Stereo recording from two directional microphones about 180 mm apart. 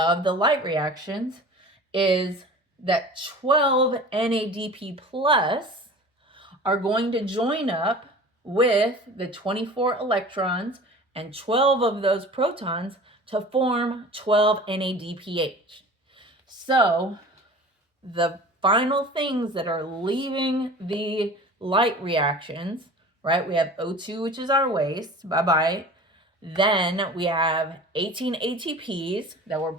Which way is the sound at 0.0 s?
25° right (ahead or behind).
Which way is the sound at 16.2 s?
25° right (ahead or behind).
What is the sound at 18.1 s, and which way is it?
Speech, 30° right (ahead or behind).